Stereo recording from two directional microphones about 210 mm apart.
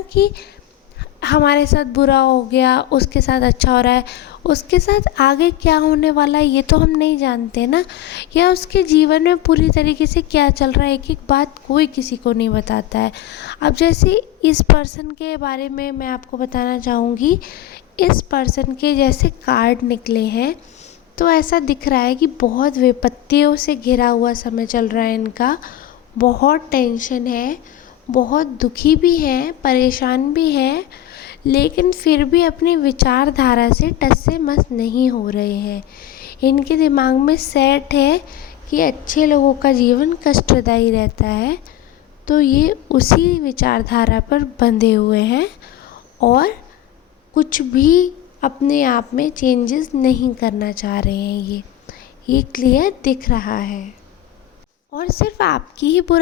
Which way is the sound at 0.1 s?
50° left (ahead or behind).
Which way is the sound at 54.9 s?
45° left (ahead or behind).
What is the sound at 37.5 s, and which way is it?
A woman's voice, 55° left (ahead or behind).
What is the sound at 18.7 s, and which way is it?
A woman's voice, 50° left (ahead or behind).